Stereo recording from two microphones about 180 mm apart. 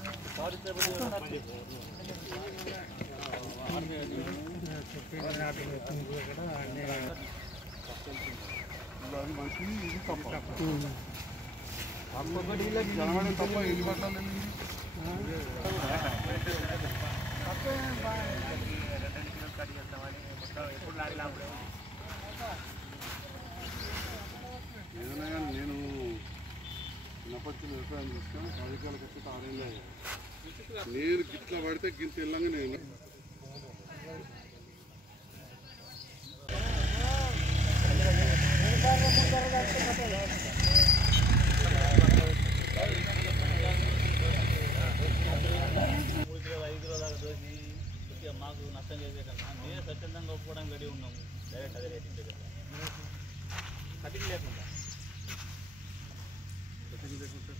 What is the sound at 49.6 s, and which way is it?
Vehicle, centre (ahead or behind).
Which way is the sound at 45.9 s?
50° right (ahead or behind).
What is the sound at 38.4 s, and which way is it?
Vehicle, 50° right (ahead or behind).